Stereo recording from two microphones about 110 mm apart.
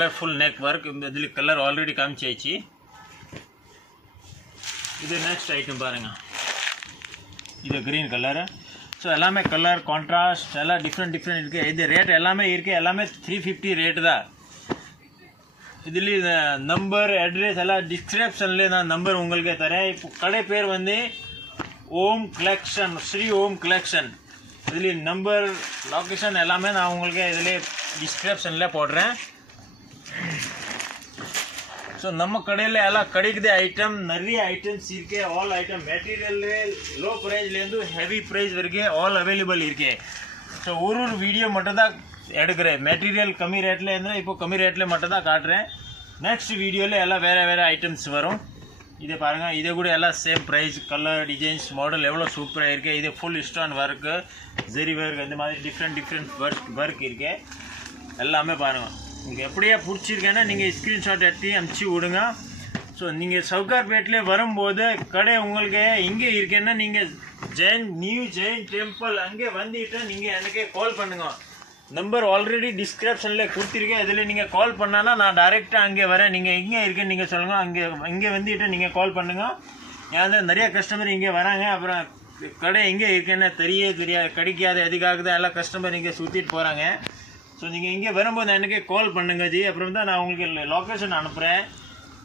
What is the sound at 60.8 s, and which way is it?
Speech, 70° left (ahead or behind).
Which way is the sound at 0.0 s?
5° right (ahead or behind).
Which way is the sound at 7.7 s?
Centre (ahead or behind).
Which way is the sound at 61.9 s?
50° left (ahead or behind).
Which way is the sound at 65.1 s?
50° left (ahead or behind).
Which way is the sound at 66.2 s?
65° left (ahead or behind).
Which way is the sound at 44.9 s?
30° left (ahead or behind).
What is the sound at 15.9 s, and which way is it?
Speech, centre (ahead or behind).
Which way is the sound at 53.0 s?
Centre (ahead or behind).